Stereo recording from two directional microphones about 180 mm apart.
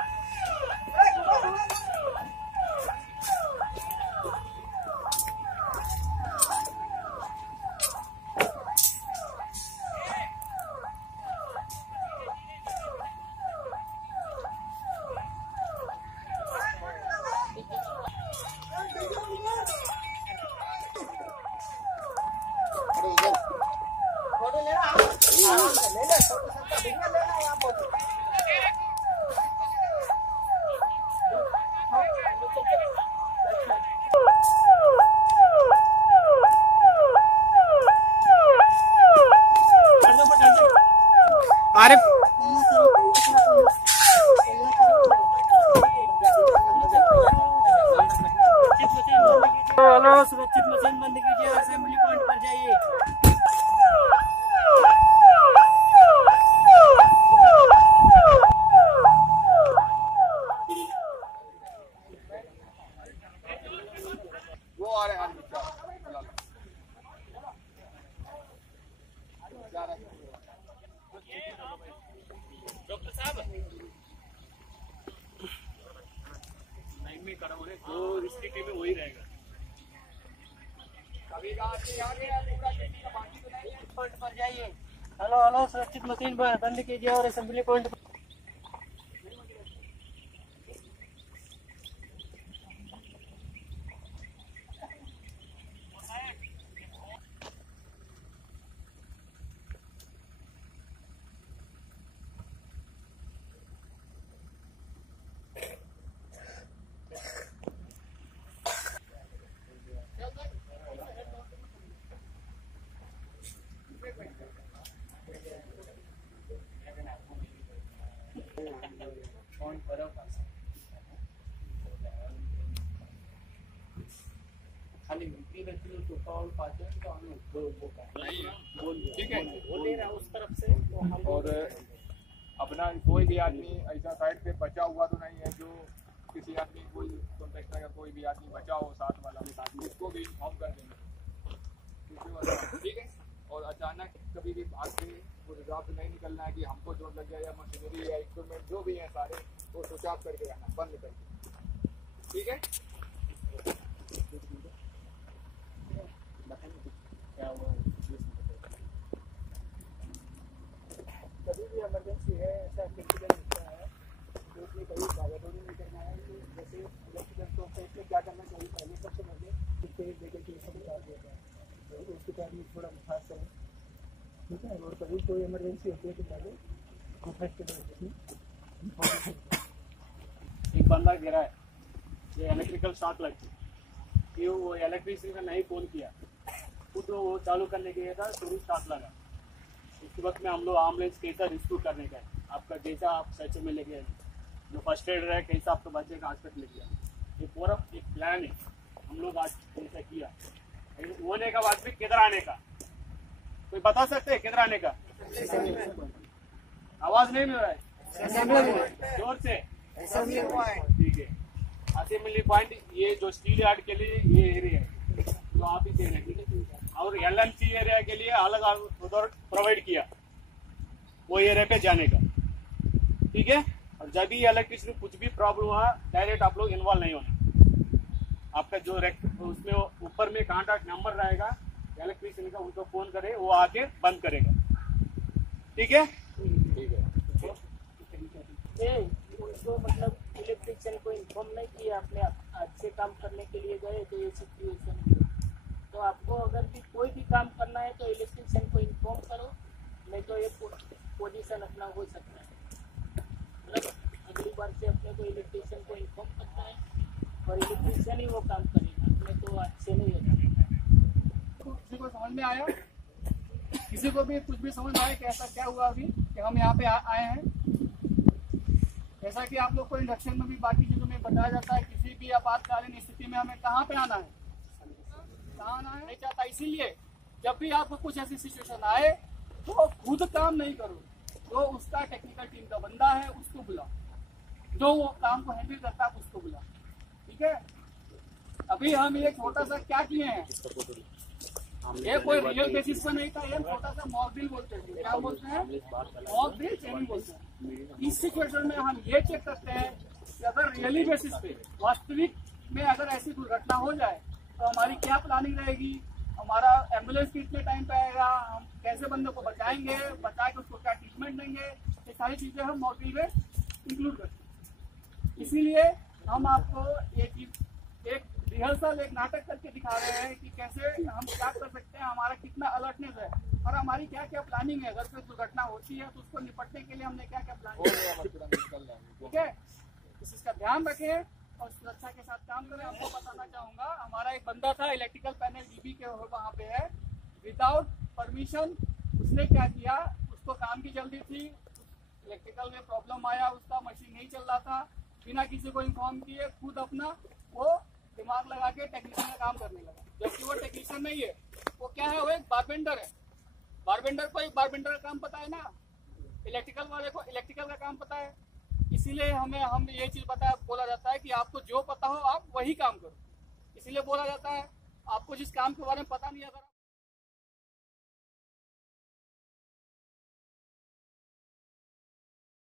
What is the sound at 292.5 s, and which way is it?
Speech, 10° left (ahead or behind).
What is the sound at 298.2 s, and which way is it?
Speech, 10° right (ahead or behind).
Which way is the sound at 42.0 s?
30° left (ahead or behind).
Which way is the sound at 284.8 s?
10° right (ahead or behind).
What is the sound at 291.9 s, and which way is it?
Speech, centre (ahead or behind).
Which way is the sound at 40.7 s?
75° left (ahead or behind).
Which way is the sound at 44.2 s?
15° left (ahead or behind).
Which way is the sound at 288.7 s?
5° right (ahead or behind).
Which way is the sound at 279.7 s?
5° right (ahead or behind).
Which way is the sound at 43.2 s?
30° left (ahead or behind).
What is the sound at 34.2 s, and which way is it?
Theremin, 20° left (ahead or behind).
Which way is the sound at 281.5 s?
10° right (ahead or behind).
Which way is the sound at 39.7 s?
55° left (ahead or behind).